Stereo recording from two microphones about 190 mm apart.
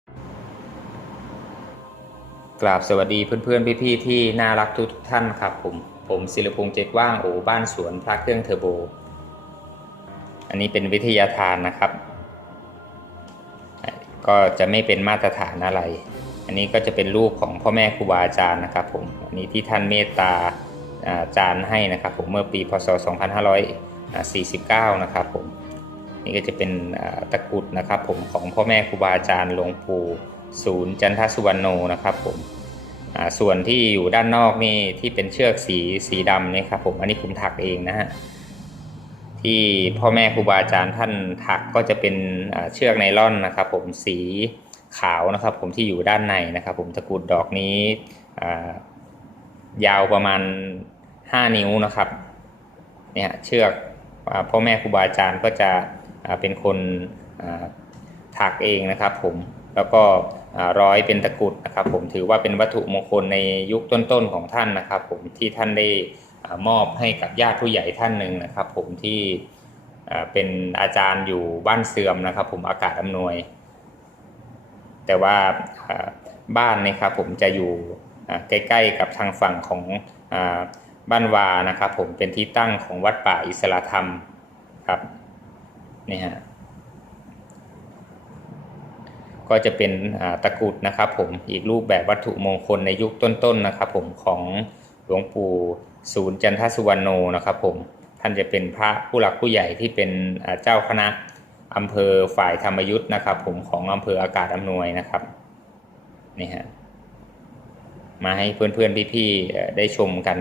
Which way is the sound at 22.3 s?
5° left (ahead or behind).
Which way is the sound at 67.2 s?
30° left (ahead or behind).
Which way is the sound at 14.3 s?
5° left (ahead or behind).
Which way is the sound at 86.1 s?
10° left (ahead or behind).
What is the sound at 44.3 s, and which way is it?
Speech, 5° left (ahead or behind).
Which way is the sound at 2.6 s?
5° left (ahead or behind).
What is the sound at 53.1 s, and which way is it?
Speech, 10° left (ahead or behind).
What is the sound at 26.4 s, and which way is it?
Speech, 5° left (ahead or behind).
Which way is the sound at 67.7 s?
20° left (ahead or behind).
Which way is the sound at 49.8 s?
5° left (ahead or behind).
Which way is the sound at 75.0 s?
10° left (ahead or behind).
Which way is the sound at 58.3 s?
10° left (ahead or behind).